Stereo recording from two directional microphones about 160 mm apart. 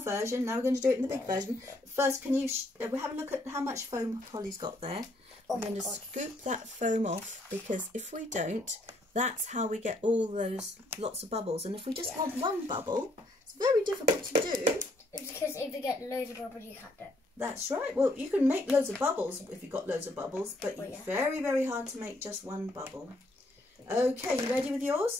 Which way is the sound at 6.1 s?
50° right (ahead or behind).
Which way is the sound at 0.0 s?
20° right (ahead or behind).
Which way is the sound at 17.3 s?
15° right (ahead or behind).